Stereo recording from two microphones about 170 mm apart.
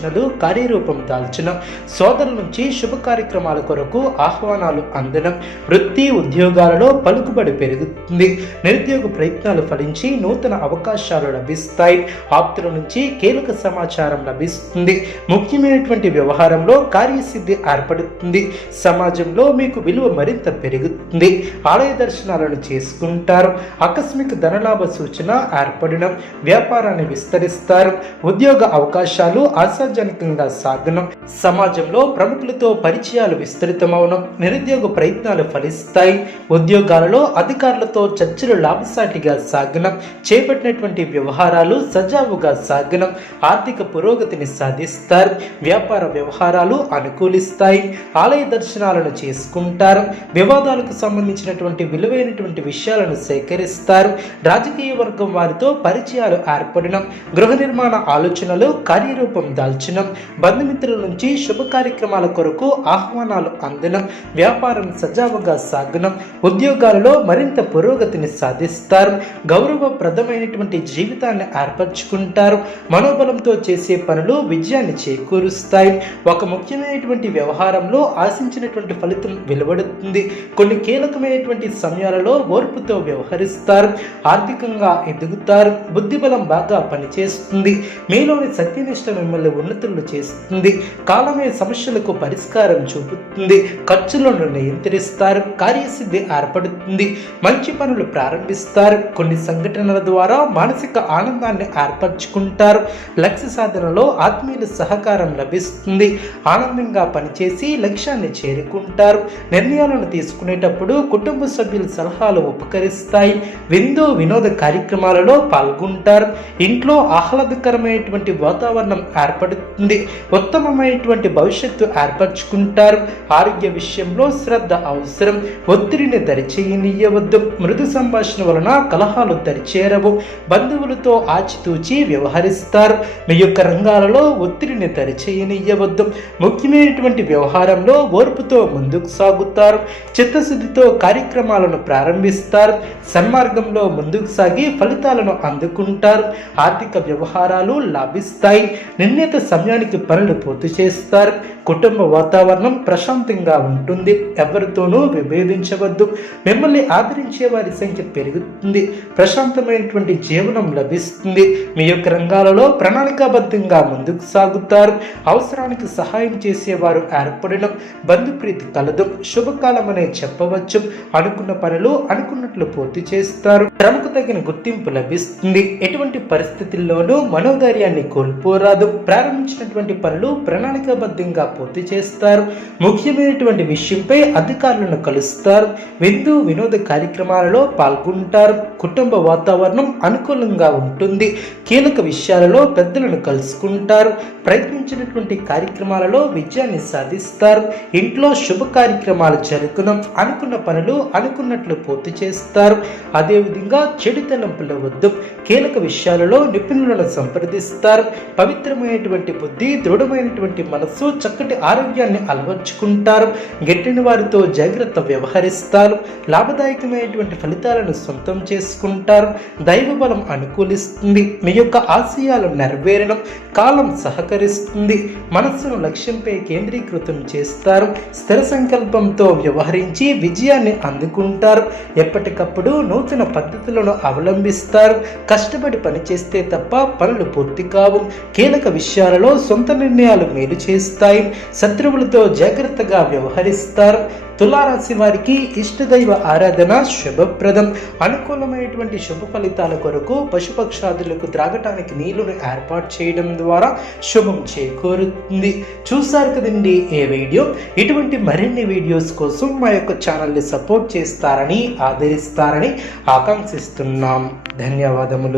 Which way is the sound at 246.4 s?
5° right (ahead or behind).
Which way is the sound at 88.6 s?
10° right (ahead or behind).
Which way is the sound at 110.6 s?
5° right (ahead or behind).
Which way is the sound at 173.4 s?
5° right (ahead or behind).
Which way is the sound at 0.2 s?
5° right (ahead or behind).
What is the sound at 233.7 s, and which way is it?
Speech, 5° right (ahead or behind).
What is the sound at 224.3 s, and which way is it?
Speech, centre (ahead or behind).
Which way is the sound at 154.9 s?
10° right (ahead or behind).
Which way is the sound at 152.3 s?
10° right (ahead or behind).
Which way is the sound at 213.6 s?
5° right (ahead or behind).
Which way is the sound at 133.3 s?
Centre (ahead or behind).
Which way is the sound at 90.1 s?
10° right (ahead or behind).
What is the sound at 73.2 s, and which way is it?
Speech, 5° right (ahead or behind).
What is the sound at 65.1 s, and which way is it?
A woman's voice, 15° right (ahead or behind).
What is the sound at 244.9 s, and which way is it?
A woman's voice, 5° left (ahead or behind).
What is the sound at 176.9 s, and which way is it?
Speech, 5° right (ahead or behind).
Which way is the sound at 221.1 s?
5° right (ahead or behind).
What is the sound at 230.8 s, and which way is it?
Speech, 15° right (ahead or behind).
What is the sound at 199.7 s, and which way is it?
Speech, 20° right (ahead or behind).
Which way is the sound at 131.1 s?
Centre (ahead or behind).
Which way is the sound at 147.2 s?
5° right (ahead or behind).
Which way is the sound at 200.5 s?
5° right (ahead or behind).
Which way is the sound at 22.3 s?
5° right (ahead or behind).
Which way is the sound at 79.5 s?
5° right (ahead or behind).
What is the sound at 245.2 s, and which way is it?
Speech, 15° right (ahead or behind).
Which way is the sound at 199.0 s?
5° right (ahead or behind).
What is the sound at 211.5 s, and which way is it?
A man's voice, 10° right (ahead or behind).